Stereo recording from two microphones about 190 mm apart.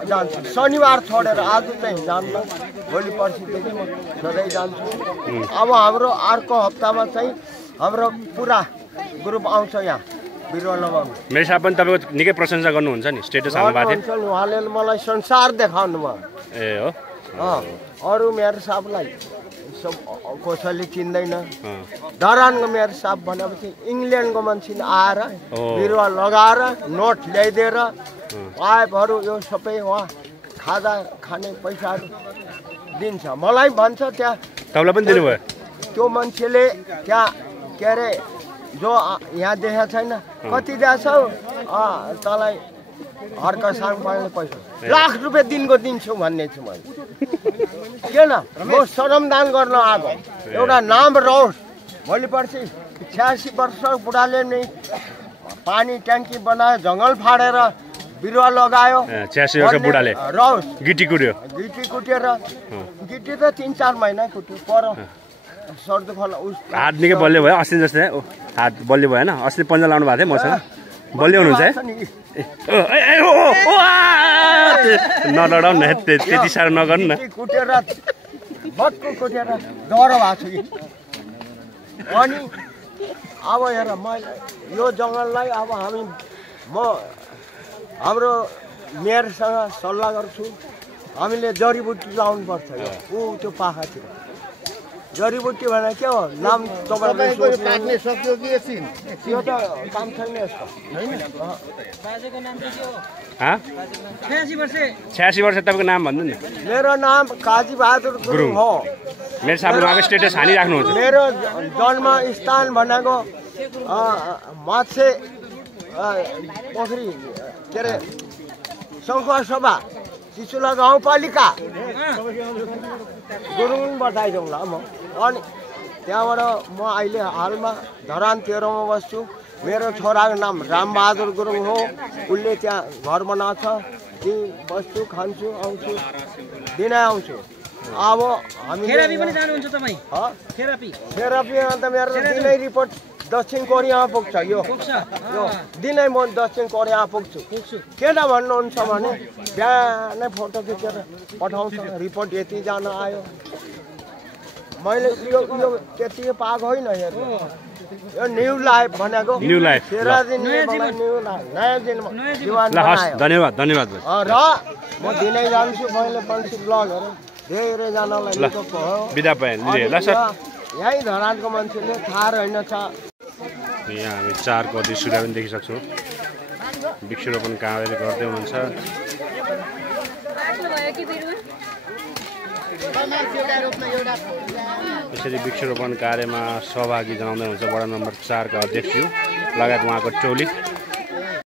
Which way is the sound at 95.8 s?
10° left (ahead or behind).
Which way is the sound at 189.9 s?
Centre (ahead or behind).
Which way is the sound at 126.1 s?
5° left (ahead or behind).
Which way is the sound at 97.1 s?
25° right (ahead or behind).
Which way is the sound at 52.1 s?
15° right (ahead or behind).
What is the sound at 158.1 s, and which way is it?
Speech, centre (ahead or behind).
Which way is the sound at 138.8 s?
65° right (ahead or behind).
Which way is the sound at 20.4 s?
Centre (ahead or behind).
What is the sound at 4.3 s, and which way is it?
Speech, 5° right (ahead or behind).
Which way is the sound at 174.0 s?
5° right (ahead or behind).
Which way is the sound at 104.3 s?
60° right (ahead or behind).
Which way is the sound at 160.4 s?
65° right (ahead or behind).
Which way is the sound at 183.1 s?
45° right (ahead or behind).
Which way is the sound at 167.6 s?
15° left (ahead or behind).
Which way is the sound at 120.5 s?
5° right (ahead or behind).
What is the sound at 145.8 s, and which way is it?
Speech, 5° left (ahead or behind).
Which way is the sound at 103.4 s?
5° left (ahead or behind).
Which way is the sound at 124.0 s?
10° left (ahead or behind).